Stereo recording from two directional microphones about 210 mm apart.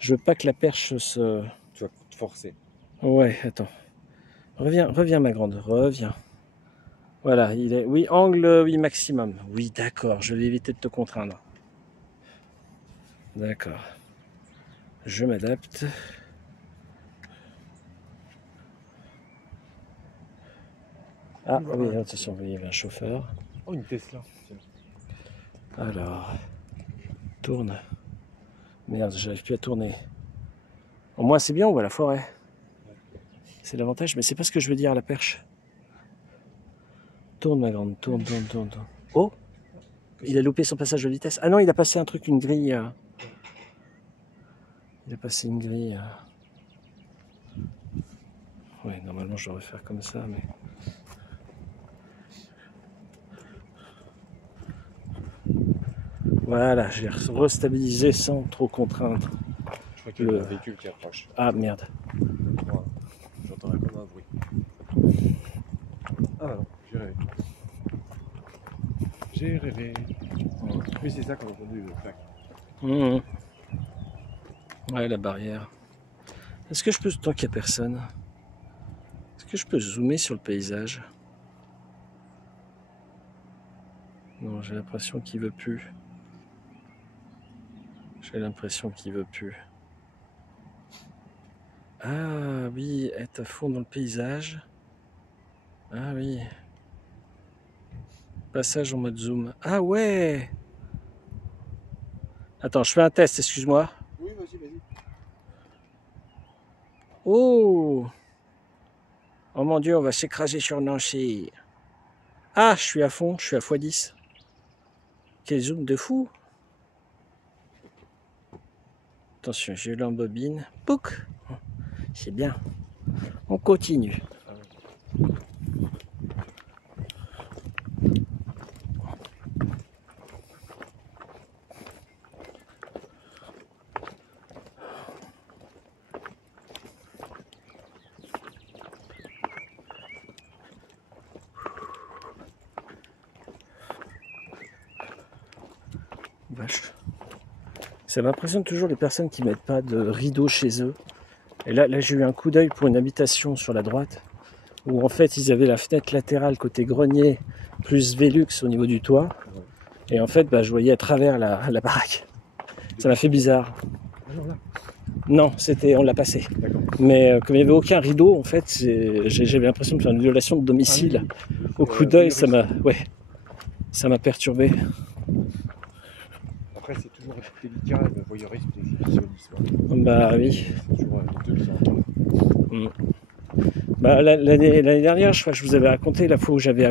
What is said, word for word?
Je veux pas que la perche se... Tu vas te forcer. Ouais, attends. Reviens, reviens ma grande, reviens. Voilà, il est... Oui, angle, oui, maximum. Oui, d'accord, je vais éviter de te contraindre. D'accord. Je m'adapte. Ah oui, attention, il y avait un chauffeur. Oh, une Tesla. Alors, tourne. Merde, j'arrive plus à tourner. Au moins, c'est bien, on voit la forêt. C'est l'avantage, mais c'est pas ce que je veux dire à la perche. Tourne, ma grande, tourne, tourne, tourne, tourne. Oh, il a loupé son passage de vitesse. Ah non, il a passé un truc, une grille. Il a passé une grille. Ouais, normalement, je devrais faire comme ça, mais... Voilà, j'ai restabilisé sans trop contraindre. Je crois qu'il y a le... un véhicule qui approche. Ah merde. Voilà. J'entends comme un bruit. Ah non, j'ai rêvé. J'ai rêvé. Oui, c'est ça qu'on a entendu le clac. Mmh. Ouais, la barrière. Est-ce que je peux, tant qu'il n'y a personne, est-ce que je peux zoomer sur le paysage? Non, j'ai l'impression qu'il veut plus. J'ai l'impression qu'il veut plus. Ah oui, être à fond dans le paysage. Ah oui. Passage en mode zoom. Ah ouais. Attends, je fais un test, excuse-moi. Oui, vas-y, vas-y. Oh. Oh mon Dieu, on va s'écraser sur Nancy. Ah, je suis à fond, je suis à fois dix. Quel zoom de fou. Attention, je l'embobine. Pouc. C'est bien. On continue. Vache. Ça m'impressionne toujours les personnes qui mettent pas de rideau chez eux. Et là, là j'ai eu un coup d'œil pour une habitation sur la droite, où en fait ils avaient la fenêtre latérale côté grenier, plus Velux au niveau du toit. Et en fait, bah, je voyais à travers la, la baraque. Ça m'a fait bizarre. Non, c'était, on l'a passé. Mais euh, comme il n'y avait aucun rideau, en fait, j'avais l'impression de faire une violation de domicile. Ah oui. Au coup d'œil, ça m'a, ouais, ça m'a perturbé. Après, c'est toujours délicat, le voyeurisme et l'exhibitionnisme. Bah oui. C'est toujours deux qui sont... mmh. Bah, l'année dernière, je crois que je vous avais raconté la fois où j'avais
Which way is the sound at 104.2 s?
25° left (ahead or behind).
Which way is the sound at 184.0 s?
35° left (ahead or behind).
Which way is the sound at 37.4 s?
30° left (ahead or behind).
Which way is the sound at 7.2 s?
20° left (ahead or behind).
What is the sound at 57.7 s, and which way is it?
Speech, 25° left (ahead or behind).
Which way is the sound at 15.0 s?
55° left (ahead or behind).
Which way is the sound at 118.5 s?
25° left (ahead or behind).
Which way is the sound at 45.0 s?
15° left (ahead or behind).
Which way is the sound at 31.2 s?
15° left (ahead or behind).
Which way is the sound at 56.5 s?
10° left (ahead or behind).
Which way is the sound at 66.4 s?
10° left (ahead or behind).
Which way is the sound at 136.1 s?
10° right (ahead or behind).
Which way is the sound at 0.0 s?
25° left (ahead or behind).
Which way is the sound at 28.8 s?
20° left (ahead or behind).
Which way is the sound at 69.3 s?
50° left (ahead or behind).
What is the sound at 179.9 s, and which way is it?
Speech, 35° left (ahead or behind).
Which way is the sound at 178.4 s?
60° left (ahead or behind).